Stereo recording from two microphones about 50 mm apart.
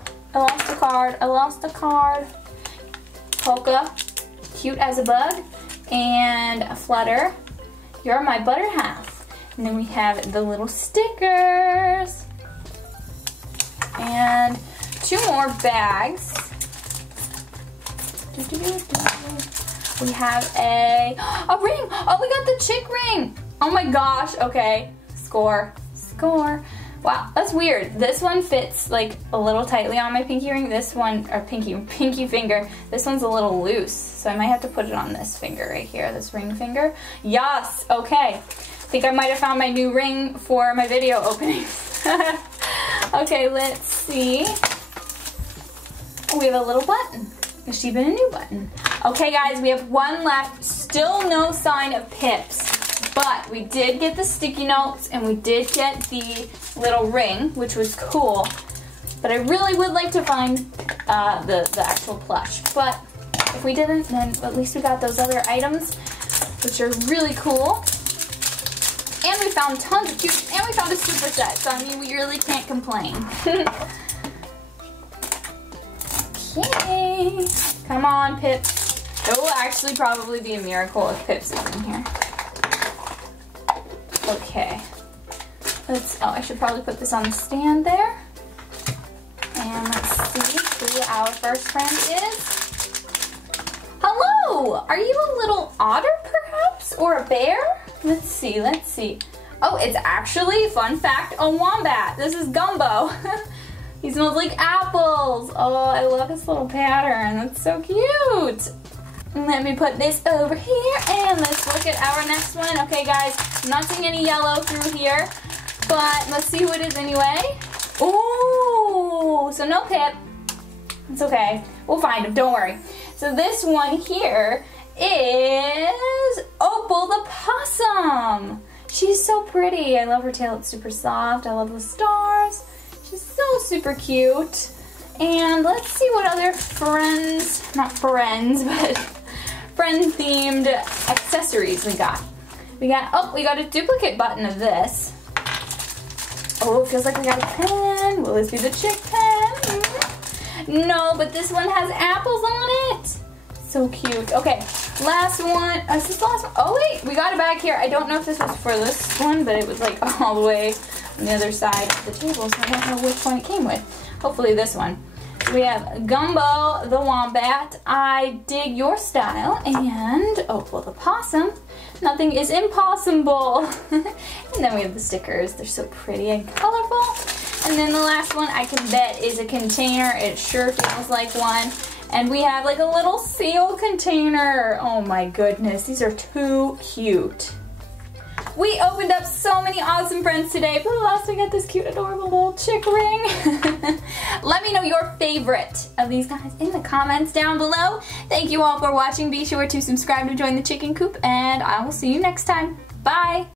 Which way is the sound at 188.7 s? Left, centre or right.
Left.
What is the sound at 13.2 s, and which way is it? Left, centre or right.
Music, left.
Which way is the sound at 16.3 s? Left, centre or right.
Left.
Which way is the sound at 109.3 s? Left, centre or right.
Left.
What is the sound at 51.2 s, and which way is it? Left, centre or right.
Speech, left.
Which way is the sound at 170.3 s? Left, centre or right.
Left.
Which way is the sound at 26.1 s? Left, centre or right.
Centre.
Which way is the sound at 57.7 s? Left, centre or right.
Left.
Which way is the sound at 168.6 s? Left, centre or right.
Left.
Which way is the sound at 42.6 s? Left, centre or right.
Left.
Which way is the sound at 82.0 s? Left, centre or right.
Left.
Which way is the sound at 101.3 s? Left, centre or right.
Left.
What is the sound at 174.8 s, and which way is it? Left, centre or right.
Speech, left.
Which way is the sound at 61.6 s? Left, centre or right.
Left.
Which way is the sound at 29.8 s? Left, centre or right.
Centre.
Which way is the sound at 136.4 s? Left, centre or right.
Left.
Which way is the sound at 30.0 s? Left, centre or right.
Centre.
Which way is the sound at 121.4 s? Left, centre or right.
Left.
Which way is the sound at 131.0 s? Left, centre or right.
Left.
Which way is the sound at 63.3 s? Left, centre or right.
Left.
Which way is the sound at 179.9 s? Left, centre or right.
Centre.